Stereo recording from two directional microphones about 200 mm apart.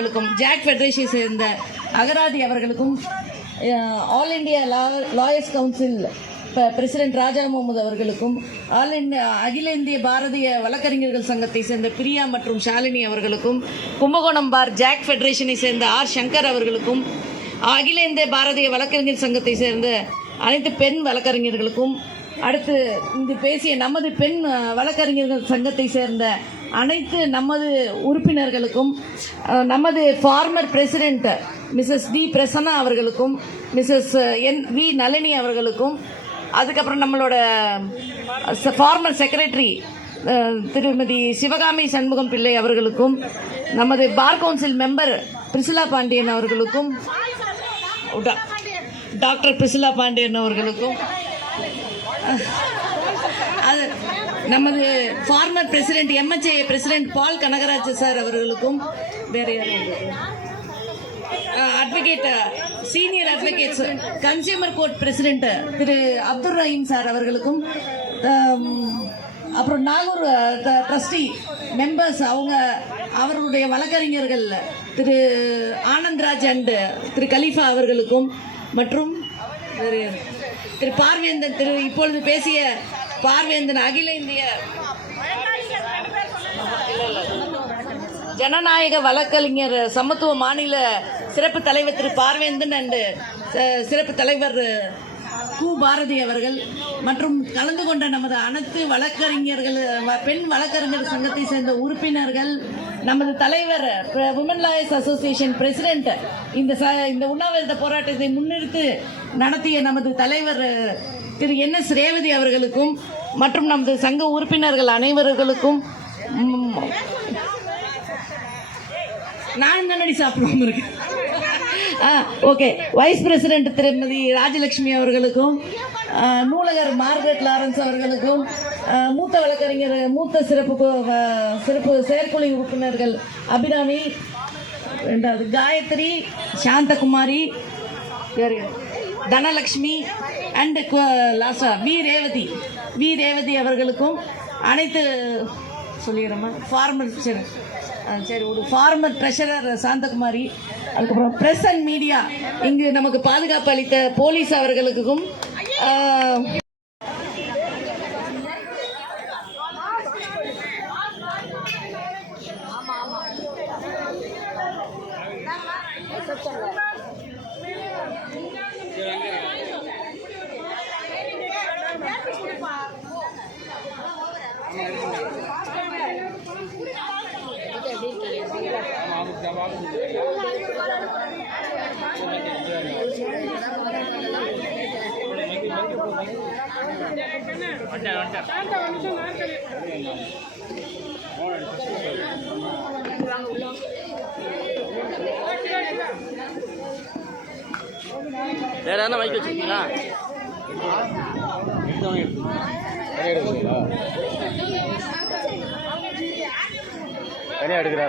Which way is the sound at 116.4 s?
20° left (ahead or behind).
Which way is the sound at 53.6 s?
55° left (ahead or behind).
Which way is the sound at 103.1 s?
35° left (ahead or behind).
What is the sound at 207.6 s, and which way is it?
Speech, 5° left (ahead or behind).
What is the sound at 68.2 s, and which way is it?
Music, 70° left (ahead or behind).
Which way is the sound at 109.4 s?
60° left (ahead or behind).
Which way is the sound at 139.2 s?
45° left (ahead or behind).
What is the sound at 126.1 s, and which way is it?
A man's voice, 65° left (ahead or behind).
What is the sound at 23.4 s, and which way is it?
A woman's voice, 20° right (ahead or behind).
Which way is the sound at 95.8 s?
65° left (ahead or behind).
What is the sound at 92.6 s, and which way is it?
A man's voice, 40° left (ahead or behind).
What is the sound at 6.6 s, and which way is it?
Speech, 20° left (ahead or behind).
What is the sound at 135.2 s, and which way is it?
Speech, 65° left (ahead or behind).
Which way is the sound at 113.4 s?
40° left (ahead or behind).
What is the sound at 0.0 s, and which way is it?
A man's voice, 40° left (ahead or behind).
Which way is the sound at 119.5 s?
50° left (ahead or behind).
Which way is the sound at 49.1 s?
35° left (ahead or behind).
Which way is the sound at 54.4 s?
55° left (ahead or behind).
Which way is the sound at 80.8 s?
55° left (ahead or behind).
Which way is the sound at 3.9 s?
25° left (ahead or behind).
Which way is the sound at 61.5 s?
55° left (ahead or behind).